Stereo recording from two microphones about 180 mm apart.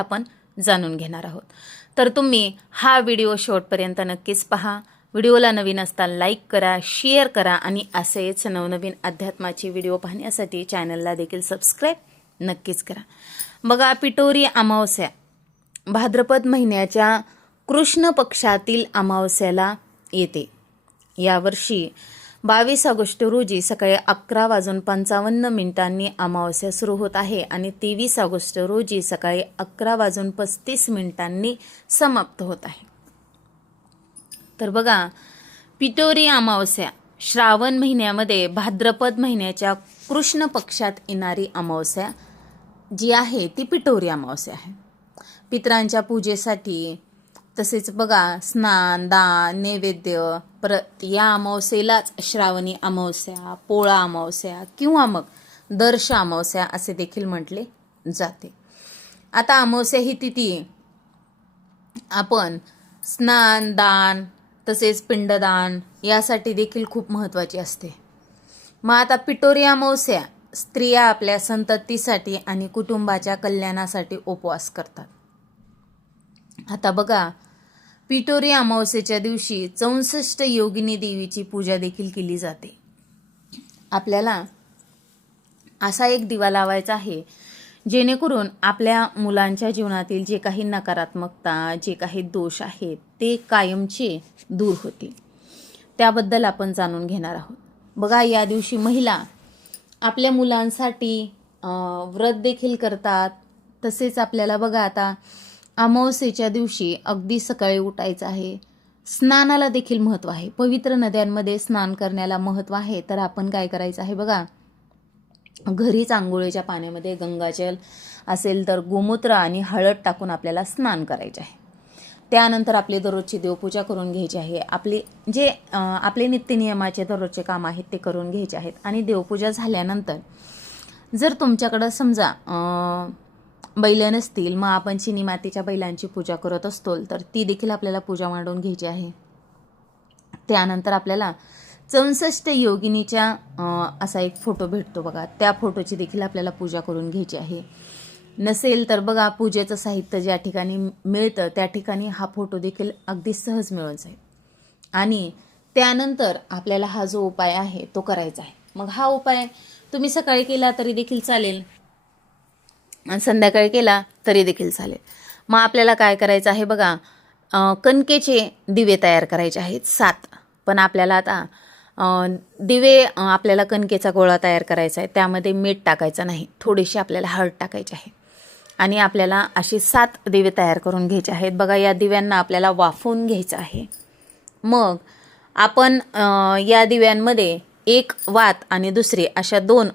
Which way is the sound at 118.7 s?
10° left (ahead or behind).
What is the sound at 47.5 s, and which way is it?
A woman's voice, 15° left (ahead or behind).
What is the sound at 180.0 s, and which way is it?
A woman's voice, 10° left (ahead or behind).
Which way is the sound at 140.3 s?
15° left (ahead or behind).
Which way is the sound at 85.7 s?
15° left (ahead or behind).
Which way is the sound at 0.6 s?
5° left (ahead or behind).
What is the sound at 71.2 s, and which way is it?
A woman's voice, 15° left (ahead or behind).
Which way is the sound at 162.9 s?
5° left (ahead or behind).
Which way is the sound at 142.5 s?
15° left (ahead or behind).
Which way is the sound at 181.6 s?
Centre (ahead or behind).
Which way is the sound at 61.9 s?
20° left (ahead or behind).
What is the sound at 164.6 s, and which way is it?
Speech, 20° left (ahead or behind).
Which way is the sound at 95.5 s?
Centre (ahead or behind).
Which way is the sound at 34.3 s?
10° left (ahead or behind).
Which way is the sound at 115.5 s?
20° left (ahead or behind).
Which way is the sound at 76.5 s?
20° left (ahead or behind).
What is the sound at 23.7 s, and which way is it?
A woman's voice, 15° left (ahead or behind).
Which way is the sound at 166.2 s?
Centre (ahead or behind).